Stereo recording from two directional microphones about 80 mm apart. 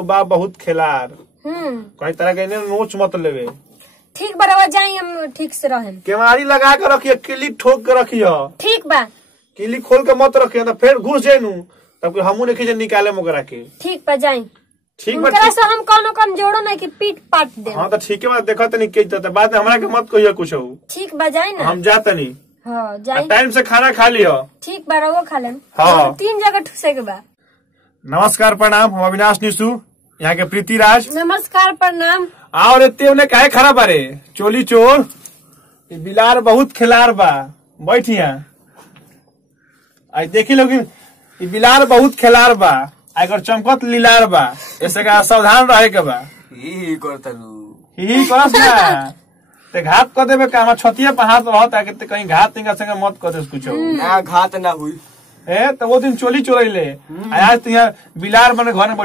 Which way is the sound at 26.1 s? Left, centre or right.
Right.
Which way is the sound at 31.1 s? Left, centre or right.
Right.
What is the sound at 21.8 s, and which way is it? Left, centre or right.
A woman's voice, left.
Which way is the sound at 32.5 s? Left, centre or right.
Left.